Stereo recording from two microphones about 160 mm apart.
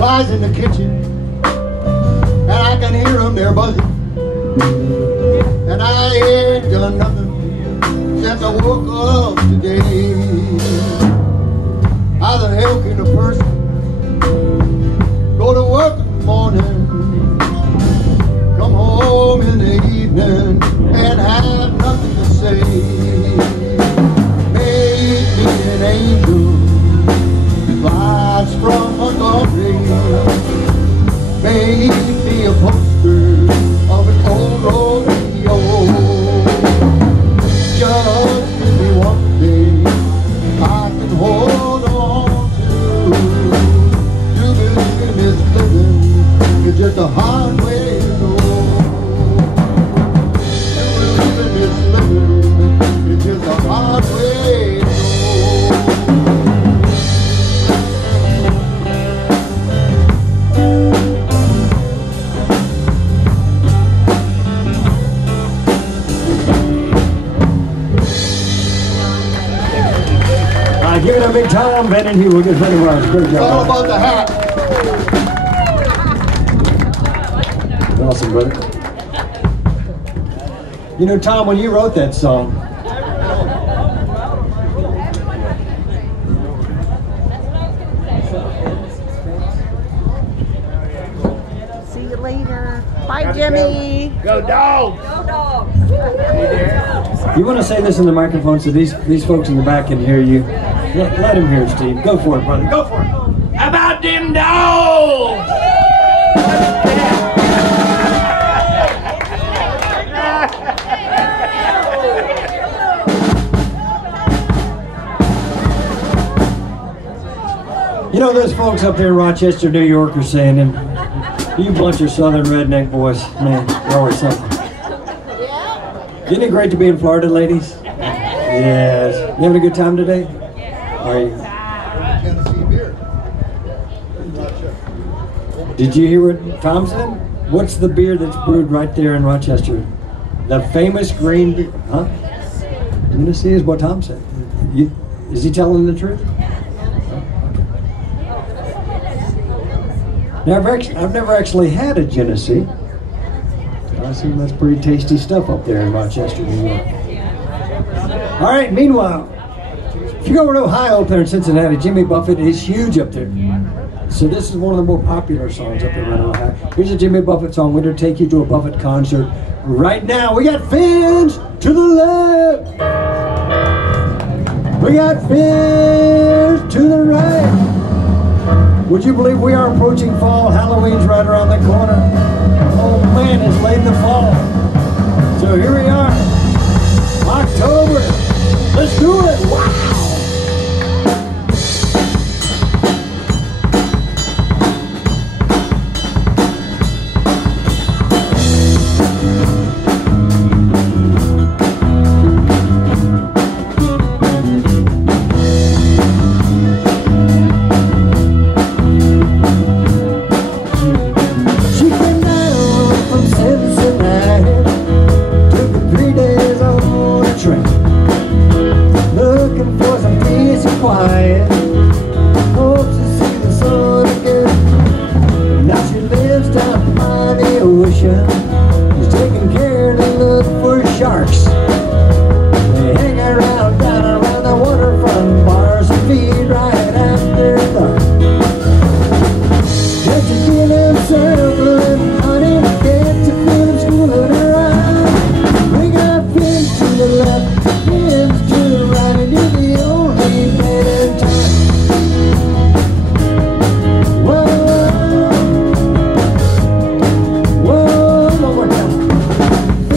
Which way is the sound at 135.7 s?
40° left (ahead or behind).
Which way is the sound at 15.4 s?
40° left (ahead or behind).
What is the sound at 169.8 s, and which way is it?
A man's voice, 40° left (ahead or behind).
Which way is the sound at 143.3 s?
40° left (ahead or behind).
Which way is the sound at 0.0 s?
40° left (ahead or behind).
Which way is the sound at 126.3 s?
40° left (ahead or behind).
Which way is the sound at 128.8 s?
40° left (ahead or behind).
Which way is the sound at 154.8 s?
40° left (ahead or behind).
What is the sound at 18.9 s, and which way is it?
Music, 40° left (ahead or behind).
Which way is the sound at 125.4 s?
30° right (ahead or behind).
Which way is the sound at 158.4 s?
40° left (ahead or behind).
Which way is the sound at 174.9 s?
40° left (ahead or behind).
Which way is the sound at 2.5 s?
40° left (ahead or behind).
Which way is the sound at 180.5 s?
40° left (ahead or behind).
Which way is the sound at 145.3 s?
40° left (ahead or behind).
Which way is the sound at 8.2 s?
40° left (ahead or behind).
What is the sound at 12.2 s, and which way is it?
A man's voice, 40° left (ahead or behind).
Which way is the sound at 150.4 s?
40° left (ahead or behind).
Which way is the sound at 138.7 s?
40° left (ahead or behind).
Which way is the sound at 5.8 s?
40° left (ahead or behind).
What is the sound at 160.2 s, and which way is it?
A man's voice, 40° left (ahead or behind).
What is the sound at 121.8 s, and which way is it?
A man's voice, 40° left (ahead or behind).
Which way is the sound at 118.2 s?
40° left (ahead or behind).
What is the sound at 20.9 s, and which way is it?
Music, 40° left (ahead or behind).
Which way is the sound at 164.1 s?
40° left (ahead or behind).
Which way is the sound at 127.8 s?
45° right (ahead or behind).